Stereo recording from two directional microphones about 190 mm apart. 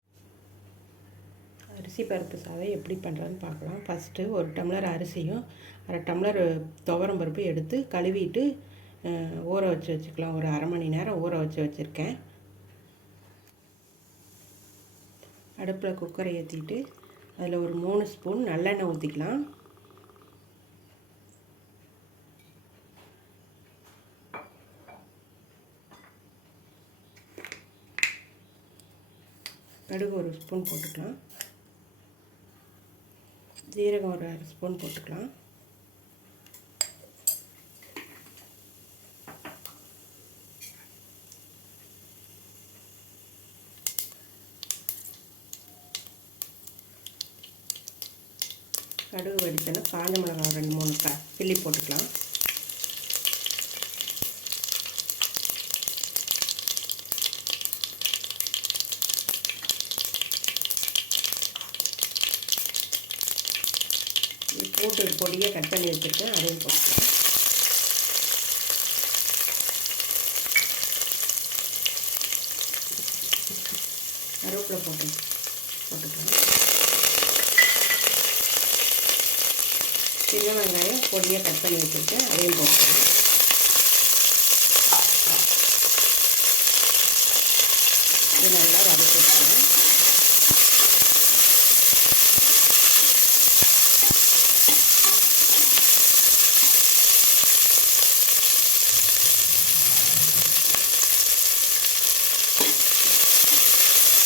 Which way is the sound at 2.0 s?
45° right (ahead or behind).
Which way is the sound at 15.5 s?
45° right (ahead or behind).